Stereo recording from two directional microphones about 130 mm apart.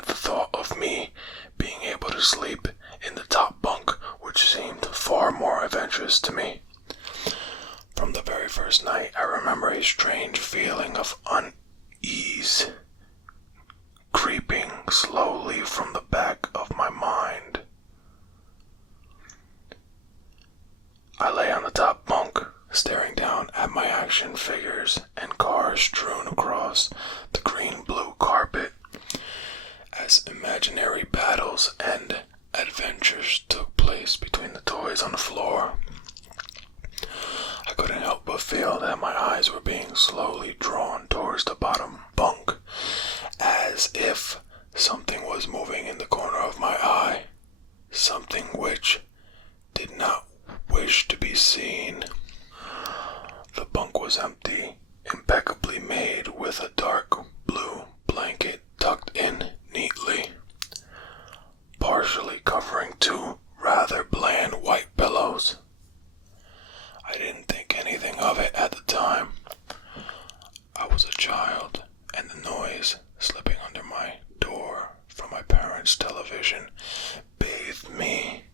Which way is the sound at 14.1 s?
15° right (ahead or behind).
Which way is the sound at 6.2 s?
10° left (ahead or behind).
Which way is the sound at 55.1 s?
20° left (ahead or behind).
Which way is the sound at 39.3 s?
40° right (ahead or behind).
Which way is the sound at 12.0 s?
25° right (ahead or behind).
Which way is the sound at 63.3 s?
25° left (ahead or behind).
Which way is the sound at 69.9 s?
55° left (ahead or behind).